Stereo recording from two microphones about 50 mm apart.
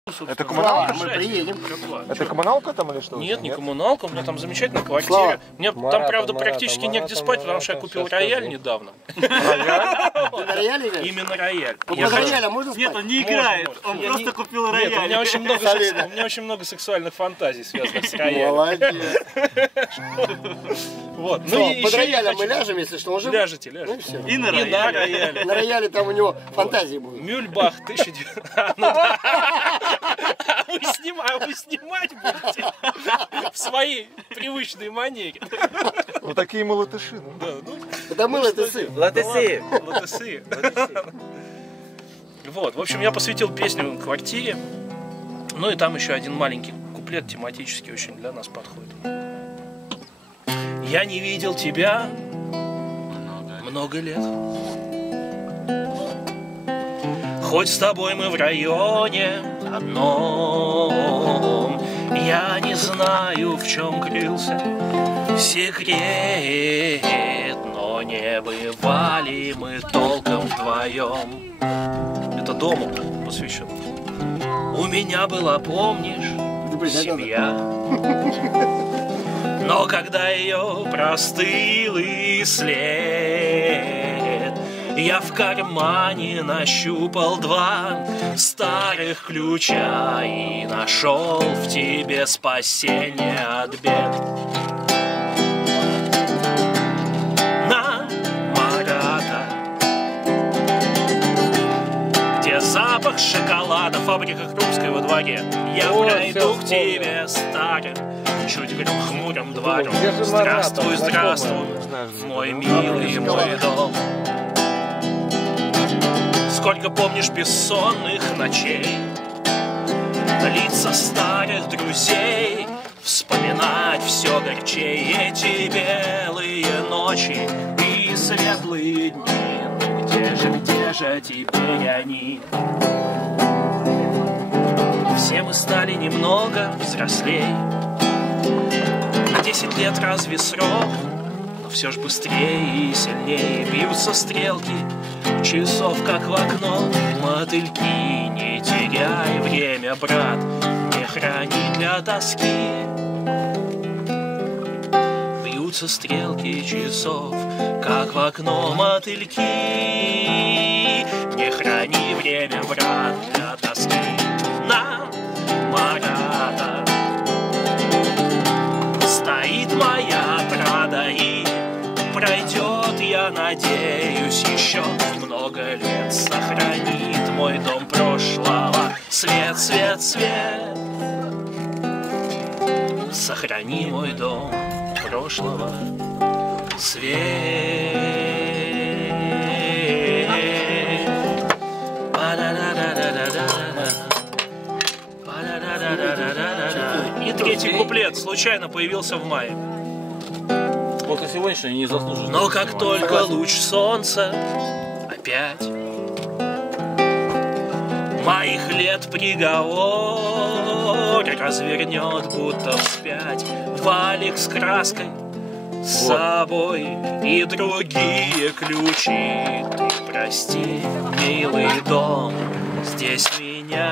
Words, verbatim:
Это коммуналка? Мы приедем. Это коммуналка там или что? Нет, не коммуналка, у меня там замечательная квартира. Мне там, правда, практически негде спать, потому что я купил рояль недавно. Рояль? Именно рояль. Без рояля можно спать? Нет, он не играет, он просто купил рояль. У меня очень много сексуальных фантазий, связанных с роялем. Молодец. Вот. Под роялем мы ляжем, если что, уже? Ляжете, ляжете. И на рояле. На рояле там у него фантазии будут. Мюльбах, тысяча девятьсот... А вы, снима, а вы снимать будете в своей привычной манере. Ну такие мы латыши. Ну. Да, ну, это мы латыши. Латыши. Латыши. Вот, в общем, я посвятил песню квартире. Ну и там еще один маленький куплет тематический очень для нас подходит. Я не видел тебя много лет. Хоть с тобой мы в районе одном, я не знаю, в чем крылся секрет, но не бывали мы толком вдвоем. Это дому посвящено. У меня была, помнишь, семья, но когда ее простыл и след, я в кармане нащупал два старых ключа и нашел в тебе спасение от бед. На Марата, где запах шоколада, фабрика Крупской во дворе, я О, пройду к тебе старым, чуть хмурым двором. Здравствуй, здравствуй, мой милый, мой дом. Сколько помнишь бессонных ночей, лица старых друзей, вспоминать все горчей. Эти белые ночи и светлые дни, ну где же, где же теперь они? Все мы стали немного взрослей. Десять лет разве срок? Но все ж быстрее и сильнее бьются стрелки часов, как в окно мотыльки. Не теряй время, брат, не храни для тоски. Бьются стрелки часов, как в окно мотыльки. Не храни время, брат, для тоски. На Марата стоит моя отрада, и пройдет, я надеюсь, еще много лет. Сохранит мой дом прошлого свет, свет, свет. Сохрани мой дом прошлого свет. И третий куплет случайно появился в мае. Вот и сегодняшний не заслуживает. Но как только луч солнца опять моих лет приговор развернет, будто вспять, валик с краской с собой и другие ключи. Ты прости, милый дом, здесь меня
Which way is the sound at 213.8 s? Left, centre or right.
Centre.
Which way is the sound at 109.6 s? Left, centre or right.
Centre.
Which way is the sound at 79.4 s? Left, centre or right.
Centre.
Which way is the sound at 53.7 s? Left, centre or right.
Centre.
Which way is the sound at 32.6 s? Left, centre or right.
Right.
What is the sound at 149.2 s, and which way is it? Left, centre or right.
Speech, centre.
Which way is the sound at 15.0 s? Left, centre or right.
Centre.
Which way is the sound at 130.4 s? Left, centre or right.
Left.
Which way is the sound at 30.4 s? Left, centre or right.
Centre.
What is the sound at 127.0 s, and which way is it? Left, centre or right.
Music, left.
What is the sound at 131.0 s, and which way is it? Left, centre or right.
Speech, left.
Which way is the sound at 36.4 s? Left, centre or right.
Right.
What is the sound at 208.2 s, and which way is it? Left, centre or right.
Music, centre.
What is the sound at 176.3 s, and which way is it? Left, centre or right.
Music, centre.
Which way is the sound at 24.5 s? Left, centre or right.
Centre.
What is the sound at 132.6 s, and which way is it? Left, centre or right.
Music, left.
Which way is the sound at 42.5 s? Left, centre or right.
Centre.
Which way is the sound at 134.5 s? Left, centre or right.
Left.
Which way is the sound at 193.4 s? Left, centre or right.
Right.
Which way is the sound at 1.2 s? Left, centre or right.
Right.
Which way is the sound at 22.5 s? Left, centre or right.
Right.